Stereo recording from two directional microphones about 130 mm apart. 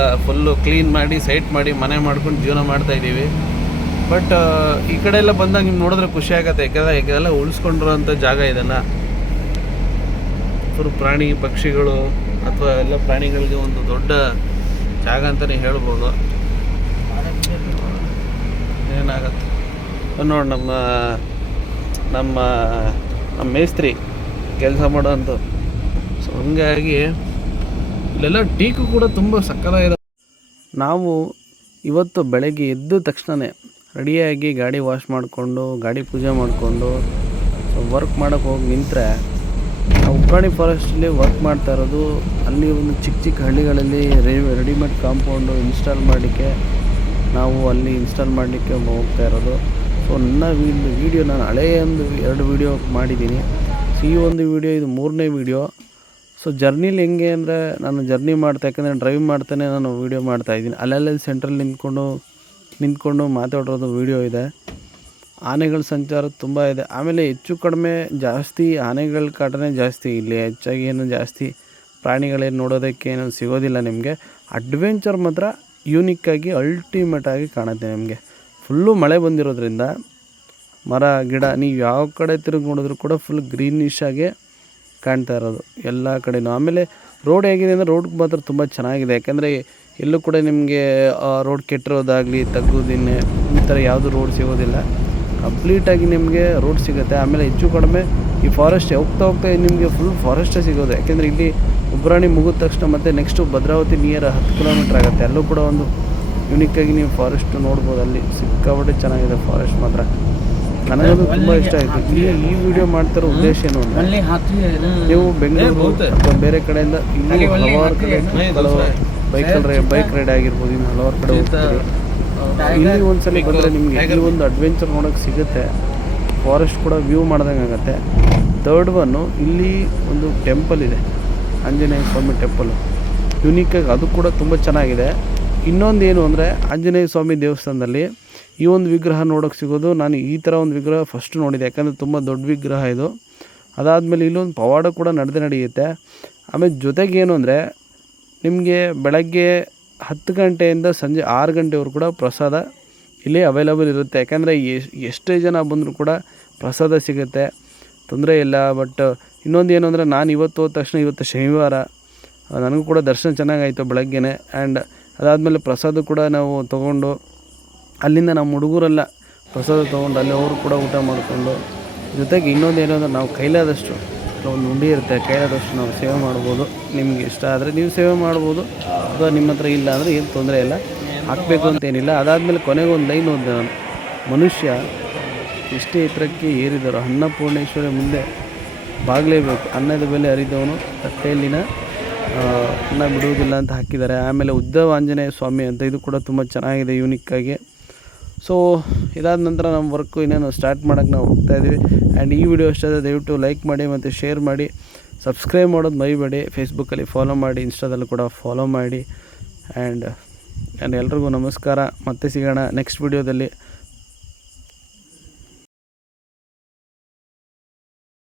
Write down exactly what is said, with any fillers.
Full clean ಮಾಡಿ site ಮಾಡಿ ಮನೆ ಮಾಡ್ಕೊಂಡು ಜೀವನ ಮಾಡ್ತಾ ಇದ್ದೀವಿ. ಬಟ್ ಈ ಕಡೆ ಎಲ್ಲ ಬಂದಾಗ ನಿಮ್ಗೆ ನೋಡಿದ್ರೆ ಖುಷಿ ಆಗುತ್ತೆ, ಯಾಕಂದರೆ ಯಾಕೆಲ್ಲ ಉಳಿಸ್ಕೊಂಡಿರೋಂಥ ಜಾಗ ಇದೆಲ್ಲ. ಫುಲ್ ಪ್ರಾಣಿ ಪಕ್ಷಿಗಳು ಅಥವಾ ಎಲ್ಲ ಪ್ರಾಣಿಗಳಿಗೆ ಒಂದು ದೊಡ್ಡ ಜಾಗ ಅಂತಲೇ ಹೇಳ್ಬೋದು. ಏನಾಗತ್ತೆ ನೋಡಿ, ನಮ್ಮ ನಮ್ಮ ನಮ್ಮ ಮೇಸ್ತ್ರಿ ಕೆಲಸ ಮಾಡೋಂಥ. ಸೊ ಹಂಗಾಗಿ ಇಲ್ಲೆಲ್ಲ ಟೀಕು ಕೂಡ ತುಂಬ ಸಕ್ಕತ್ತಾಗಿದೆ. ನಾವು ಇವತ್ತು ಬೆಳಗ್ಗೆ ಎದ್ದ ತಕ್ಷಣವೇ ರೆಡಿಯಾಗಿ ಗಾಡಿ ವಾಶ್ ಮಾಡಿಕೊಂಡು ಗಾಡಿ ಪೂಜೆ ಮಾಡಿಕೊಂಡು ವರ್ಕ್ ಮಾಡೋಕ್ಕೆ ಹೋಗಿ ನಿಂತರೆ, ನಾವು ಉಪ್ರಾಣಿ ಫಾರೆಸ್ಟಲ್ಲಿ ವರ್ಕ್ ಮಾಡ್ತಾ ಇರೋದು ಅಲ್ಲಿ ಒಂದು ಚಿಕ್ಕ ಚಿಕ್ಕ ಹಳ್ಳಿಗಳಲ್ಲಿ ರೆಡಿಮೇಡ್ ಕಾಂಪೌಂಡು ಇನ್ಸ್ಟಾಲ್ ಮಾಡಲಿಕ್ಕೆ ನಾವು ಅಲ್ಲಿ ಇನ್ಸ್ಟಾಲ್ ಮಾಡಲಿಕ್ಕೆ ಹೋಗ್ತಾ ಇರೋದು. ಸೊ ನನ್ನ ಒಂದು ವೀಡಿಯೋ ನಾನು ಹಳೆಯ ಒಂದು ಎರಡು ವೀಡಿಯೋ ಮಾಡಿದ್ದೀನಿ. ಸೊ ಈ ಒಂದು ವೀಡಿಯೋ ಇದು ಮೂರನೇ ವೀಡಿಯೋ. ಸೊ ಜರ್ನಿಲಿ ಹೆಂಗೆ ಅಂದರೆ, ನಾನು ಜರ್ನಿ ಮಾಡ್ತಾ, ಯಾಕಂದರೆ ಡ್ರೈವ್ ಮಾಡ್ತಾನೆ ನಾನು ವೀಡಿಯೋ ಮಾಡ್ತಾಯಿದ್ದೀನಿ. ಅಲ್ಲಲ್ಲಿ ಸೆಂಟ್ರಲ್ಲಿ ನಿಂತ್ಕೊಂಡು ನಿಂತ್ಕೊಂಡು ಮಾತಾಡೋದು ವೀಡಿಯೋ ಇದೆ. ಆನೆಗಳ ಸಂಚಾರ ತುಂಬ ಇದೆ. ಆಮೇಲೆ ಹೆಚ್ಚು ಕಡಿಮೆ ಜಾಸ್ತಿ ಆನೆಗಳ ಕಾಟನೇ ಜಾಸ್ತಿ ಇಲ್ಲಿ. ಹೆಚ್ಚಾಗಿ ಏನು ಜಾಸ್ತಿ ಪ್ರಾಣಿಗಳೇನು ನೋಡೋದಕ್ಕೆ ಏನು ಸಿಗೋದಿಲ್ಲ ನಿಮಗೆ. ಅಡ್ವೆಂಚರ್ ಮಾತ್ರ ಯೂನಿಕ್ಕಾಗಿ ಅಲ್ಟಿಮೇಟಾಗಿ ಕಾಣುತ್ತೆ ನಿಮಗೆ. ಫುಲ್ಲು ಮಳೆ ಬಂದಿರೋದ್ರಿಂದ ಮರ ಗಿಡ ನೀವು ಯಾವ ಕಡೆ ತಿರುಗಿ ನೋಡಿದ್ರು ಕೂಡ ಫುಲ್ ಗ್ರೀನಿಶ್ ಆಗಿ ಕಾಣ್ತಾ ಇರೋದು ಎಲ್ಲ ಕಡೆಯೂ. ಆಮೇಲೆ ರೋಡ್ ಹೇಗಿದೆ ಅಂದರೆ, ರೋಡ್ ಮಾತ್ರ ತುಂಬ ಚೆನ್ನಾಗಿದೆ. ಯಾಕೆಂದರೆ ಎಲ್ಲೂ ಕೂಡ ನಿಮಗೆ ರೋಡ್ ಕೆಟ್ಟಿರೋದಾಗಲಿ ತಗ್ಗುದಿನ್ನೆ ಈ ಥರ ಯಾವುದು ರೋಡ್ ಸಿಗೋದಿಲ್ಲ. ಕಂಪ್ಲೀಟಾಗಿ ನಿಮಗೆ ರೋಡ್ ಸಿಗುತ್ತೆ. ಆಮೇಲೆ ಹೆಚ್ಚು ಕಡಿಮೆ ಈ ಫಾರೆಸ್ಟ್ ಹೋಗ್ತಾ ಹೋಗ್ತಾ ನಿಮಗೆ ಫುಲ್ ಫಾರೆಸ್ಟೇ ಸಿಗೋದು. ಯಾಕೆಂದರೆ ಇಲ್ಲಿ ಉಬ್ರಾಣಿ ಮುಗಿದ ತಕ್ಷಣ ಮತ್ತು ನೆಕ್ಸ್ಟು ಭದ್ರಾವತಿ ನಿಯರ್ ಹತ್ತು ಕಿಲೋಮೀಟ್ರ್ ಆಗುತ್ತೆ. ಅಲ್ಲೂ ಕೂಡ ಒಂದು ಯೂನಿಕ್ಕಾಗಿ ನೀವು ಫಾರೆಸ್ಟ್ ನೋಡ್ಬೋದು. ಅಲ್ಲಿ ಸಿಕ್ಕಾಪಟ್ಟೆ ಚೆನ್ನಾಗಿದೆ ಫಾರೆಸ್ಟ್ ಮಾತ್ರ. ನನಗದು ತುಂಬ ಇಷ್ಟ ಆಯಿತು. ಇಲ್ಲಿ ಈ ವಿಡಿಯೋ ಮಾಡ್ತಿರೋ ಉದ್ದೇಶ ಏನು ಅಂದರೆ, ನೀವು ಬೆಂಗಳೂರು ಅಥವಾ ಬೇರೆ ಕಡೆಯಿಂದ ಇಲ್ಲಿ ಹಲವಾರು ಕಡೆ ಬೈಕಲ್ ರೈ ಬೈಕ್ ರೈಡ್ ಆಗಿರ್ಬೋದು, ಇನ್ನು ಹಲವಾರು ಕಡೆ ಹೋಗ್ತಾರೆ. ಇಲ್ಲಿ ಒಂದ್ಸಲ ಬಂದರೆ ನಿಮಗೆ ಇಲ್ಲಿ ಒಂದು ಅಡ್ವೆಂಚರ್ ನೋಡೋಕ್ಕೆ ಸಿಗುತ್ತೆ. ಫಾರೆಸ್ಟ್ ಕೂಡ ವ್ಯೂ ಮಾಡ್ದಂಗೆ ಆಗುತ್ತೆ. ಥರ್ಡ್ ಒನ್ನು, ಇಲ್ಲಿ ಒಂದು ಟೆಂಪಲ್ ಇದೆ, ಆಂಜನೇಯ ಸ್ವಾಮಿ ಟೆಂಪಲು. ಯುನೀಕಾಗಿ ಅದು ಕೂಡ ತುಂಬ ಚೆನ್ನಾಗಿದೆ. ಇನ್ನೊಂದು ಏನು ಅಂದರೆ, ಆಂಜನೇಯ ಸ್ವಾಮಿ ದೇವಸ್ಥಾನದಲ್ಲಿ ಈ ಒಂದು ವಿಗ್ರಹ ನೋಡೋಕ್ಕೆ ಸಿಗೋದು. ನಾನು ಈ ಥರ ಒಂದು ವಿಗ್ರಹ ಫಸ್ಟ್ ನೋಡಿದೆ, ಯಾಕಂದರೆ ತುಂಬ ದೊಡ್ಡ ವಿಗ್ರಹ ಇದು. ಅದಾದಮೇಲೆ ಇಲ್ಲೊಂದು ಪವಾಡ ಕೂಡ ನಡೆದೇ ನಡೆಯುತ್ತೆ. ಆಮೇಲೆ ಜೊತೆಗೇನು ಅಂದರೆ, ನಿಮಗೆ ಬೆಳಗ್ಗೆ ಹತ್ತು ಗಂಟೆಯಿಂದ ಸಂಜೆ ಆರು ಗಂಟೆವರೆಗೂ ಕೂಡ ಪ್ರಸಾದ ಇಲ್ಲಿ ಅವೈಲೇಬಲ್ ಇರುತ್ತೆ. ಯಾಕಂದರೆ ಎಷ್ಟೇ ಜನ ಬಂದರೂ ಕೂಡ ಪ್ರಸಾದ ಸಿಗುತ್ತೆ, ತೊಂದರೆ ಇಲ್ಲ. ಬಟ್ ಇನ್ನೊಂದು ಏನು ಅಂದರೆ, ನಾನು ಇವತ್ತು ಹೋದ ತಕ್ಷಣ, ಇವತ್ತು ಶನಿವಾರ, ನನಗೂ ಕೂಡ ದರ್ಶನ ಚೆನ್ನಾಗಾಯಿತು ಬೆಳಗ್ಗೆನೇ. ಆ್ಯಂಡ್ ಅದಾದಮೇಲೆ ಪ್ರಸಾದ ಕೂಡ ನಾವು ತೊಗೊಂಡು ಅಲ್ಲಿಂದ ನಮ್ಮ ಹುಡುಗರೆಲ್ಲ ಪ್ರಸಾದ ತೊಗೊಂಡು ಅಲ್ಲಿ ಅವರು ಕೂಡ ಊಟ ಮಾಡಿಕೊಂಡು, ಜೊತೆಗೆ ಇನ್ನೊಂದು ಏನು ಅಂದರೆ, ನಾವು ಕೈಲಾದಷ್ಟು ಒಂದು ಉಂಡೆ ಇರುತ್ತೆ, ಕೈಲಾದಷ್ಟು ನಾವು ಸೇವೆ ಮಾಡ್ಬೋದು. ನಿಮಗೆ ಇಷ್ಟ ಆದರೆ ನೀವು ಸೇವೆ ಮಾಡ್ಬೋದು, ಅಥವಾ ನಿಮ್ಮ ಹತ್ರ ಇಲ್ಲ ಅಂದರೆ ಏನು ತೊಂದರೆ ಇಲ್ಲ, ಹಾಕಬೇಕು ಅಂತೇನಿಲ್ಲ. ಅದಾದಮೇಲೆ ಕೊನೆಗೆ ಒಂದು ಲೈನ್ ಓದಿದೆ ನಾನು, ಮನುಷ್ಯ ಎಷ್ಟೇ ಎತ್ತರಕ್ಕೆ ಏರಿದರು ಅನ್ನಪೂರ್ಣೇಶ್ವರಿ ಮುಂದೆ ಬಾಗಲೇಬೇಕು, ಅನ್ನದ ಬೆಲೆ ಅರಿದವನು ತಟ್ಟೆಯಲ್ಲಿನ ಅನ್ನ ಬಿಡುವುದಿಲ್ಲ ಅಂತ ಹಾಕಿದ್ದಾರೆ. ಆಮೇಲೆ ಉದ್ಧವ ಆಂಜನೇಯ ಸ್ವಾಮಿ ಅಂತ, ಇದು ಕೂಡ ತುಂಬ ಚೆನ್ನಾಗಿದೆ ಯೂನಿಕ್ಕಾಗಿ. ಸೊ ಇದಾದ ನಂತರ ನಮ್ಮ ವರ್ಕು ಇನ್ನೇನು ಸ್ಟಾರ್ಟ್ ಮಾಡೋಕ್ಕೆ ನಾವು ಹೋಗ್ತಾಯಿದ್ದೀವಿ. ಆ್ಯಂಡ್ ಈ ವಿಡಿಯೋ ಇಷ್ಟ ಆದರೆ ದಯವಿಟ್ಟು ಲೈಕ್ ಮಾಡಿ ಮತ್ತು ಶೇರ್ ಮಾಡಿ, ಸಬ್ಸ್ಕ್ರೈಬ್ ಮಾಡೋದು ಮರಿಬೇಡಿ. ಫೇಸ್ಬುಕ್ಕಲ್ಲಿ ಫಾಲೋ ಮಾಡಿ, ಇನ್ಸ್ಟಾದಲ್ಲೂ ಕೂಡ ಫಾಲೋ ಮಾಡಿ. ಆ್ಯಂಡ್ ಆ್ಯಂಡ್ ಎಲ್ರಿಗೂ ನಮಸ್ಕಾರ. ಮತ್ತೆ ಸಿಗೋಣ ನೆಕ್ಸ್ಟ್ ವಿಡಿಯೋದಲ್ಲಿ.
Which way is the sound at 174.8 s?
15° right (ahead or behind).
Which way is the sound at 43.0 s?
20° right (ahead or behind).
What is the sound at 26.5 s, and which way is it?
Speech, centre (ahead or behind).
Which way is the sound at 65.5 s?
10° right (ahead or behind).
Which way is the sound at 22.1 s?
5° right (ahead or behind).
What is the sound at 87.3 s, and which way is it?
Speech, 15° right (ahead or behind).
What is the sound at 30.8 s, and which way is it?
Speech, 15° right (ahead or behind).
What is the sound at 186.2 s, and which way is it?
Speech, 15° right (ahead or behind).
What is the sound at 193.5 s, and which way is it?
Speech, 15° right (ahead or behind).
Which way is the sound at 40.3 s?
15° right (ahead or behind).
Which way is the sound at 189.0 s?
15° right (ahead or behind).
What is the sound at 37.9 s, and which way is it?
Speech, 20° right (ahead or behind).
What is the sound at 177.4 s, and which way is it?
Speech, 15° right (ahead or behind).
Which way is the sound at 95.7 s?
15° right (ahead or behind).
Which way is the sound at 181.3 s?
15° right (ahead or behind).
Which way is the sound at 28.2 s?
10° left (ahead or behind).